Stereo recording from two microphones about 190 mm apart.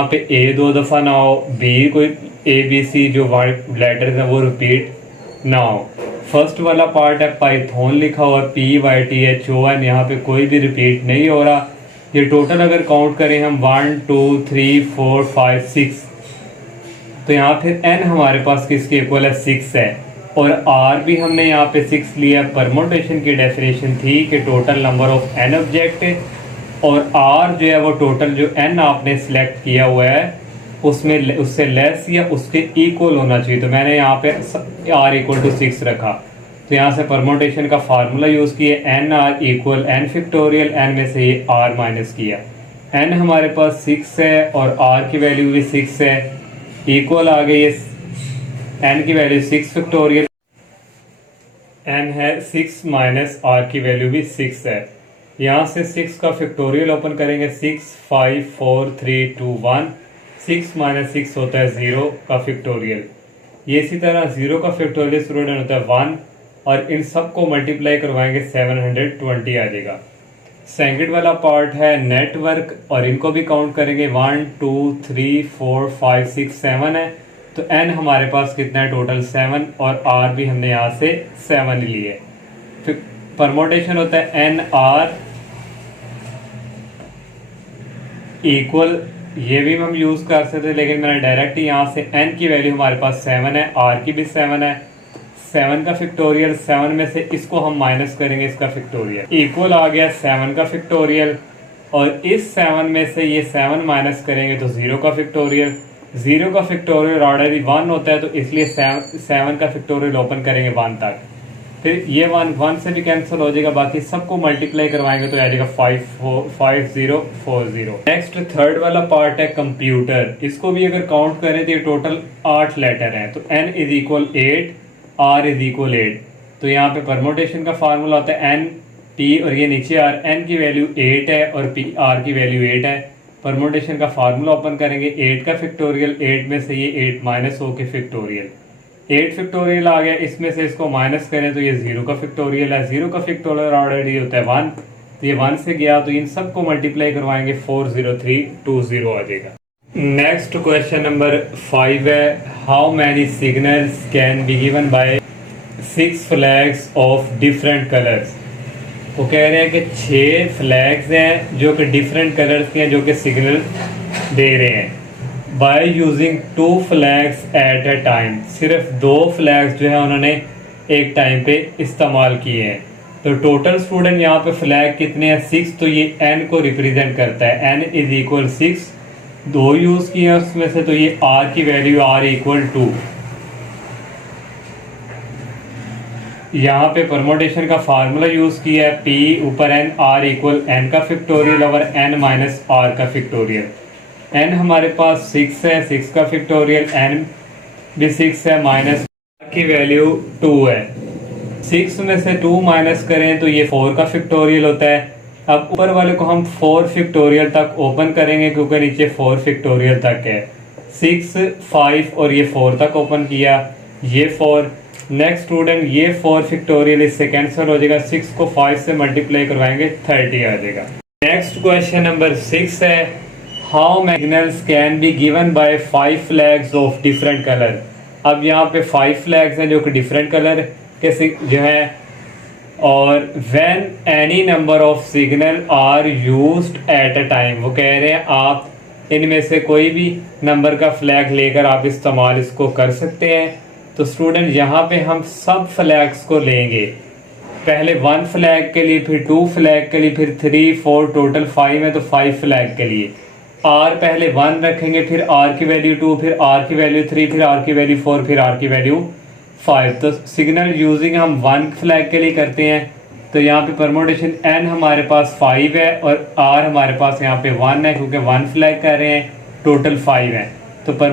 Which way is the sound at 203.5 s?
30° right (ahead or behind).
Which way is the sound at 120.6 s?
25° right (ahead or behind).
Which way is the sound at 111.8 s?
25° right (ahead or behind).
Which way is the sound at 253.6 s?
30° right (ahead or behind).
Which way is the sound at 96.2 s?
25° right (ahead or behind).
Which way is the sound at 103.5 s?
25° right (ahead or behind).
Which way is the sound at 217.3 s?
30° right (ahead or behind).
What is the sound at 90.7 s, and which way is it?
Speech, 30° right (ahead or behind).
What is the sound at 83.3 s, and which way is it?
Speech, 25° right (ahead or behind).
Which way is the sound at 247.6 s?
30° right (ahead or behind).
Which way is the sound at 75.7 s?
25° right (ahead or behind).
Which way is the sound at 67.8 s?
35° right (ahead or behind).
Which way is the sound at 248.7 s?
25° right (ahead or behind).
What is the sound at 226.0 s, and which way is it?
Speech, 25° right (ahead or behind).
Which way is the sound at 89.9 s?
30° right (ahead or behind).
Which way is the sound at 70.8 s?
30° right (ahead or behind).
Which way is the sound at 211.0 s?
30° right (ahead or behind).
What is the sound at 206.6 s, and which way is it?
Speech, 30° right (ahead or behind).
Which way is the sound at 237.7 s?
30° right (ahead or behind).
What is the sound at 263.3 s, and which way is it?
Speech, 20° right (ahead or behind).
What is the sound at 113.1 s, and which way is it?
Speech, 25° right (ahead or behind).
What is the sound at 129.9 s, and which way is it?
Speech, 25° right (ahead or behind).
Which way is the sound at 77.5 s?
25° right (ahead or behind).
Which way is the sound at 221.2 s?
40° right (ahead or behind).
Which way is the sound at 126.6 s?
25° right (ahead or behind).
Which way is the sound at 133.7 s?
25° right (ahead or behind).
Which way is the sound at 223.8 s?
25° right (ahead or behind).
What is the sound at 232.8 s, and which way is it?
Speech, 30° right (ahead or behind).